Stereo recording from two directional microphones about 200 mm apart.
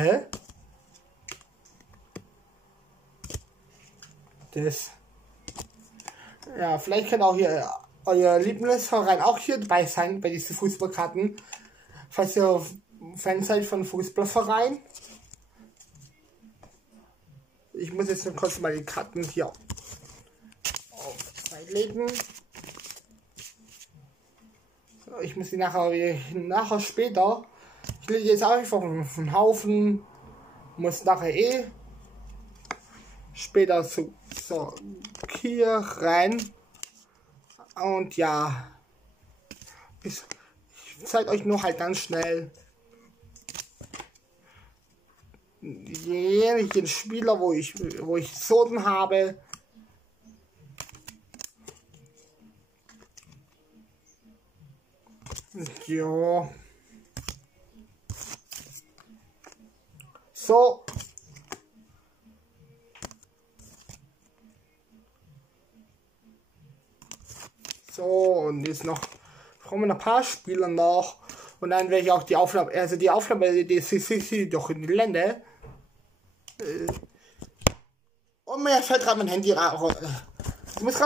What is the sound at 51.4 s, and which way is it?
Shuffling cards, 50° right (ahead or behind).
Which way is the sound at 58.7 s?
10° left (ahead or behind).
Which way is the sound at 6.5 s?
10° right (ahead or behind).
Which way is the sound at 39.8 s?
Centre (ahead or behind).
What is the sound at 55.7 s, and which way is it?
Speech, 5° right (ahead or behind).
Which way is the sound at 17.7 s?
5° right (ahead or behind).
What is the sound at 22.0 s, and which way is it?
Speech, 45° right (ahead or behind).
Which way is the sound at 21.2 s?
50° right (ahead or behind).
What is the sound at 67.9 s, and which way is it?
Speech, centre (ahead or behind).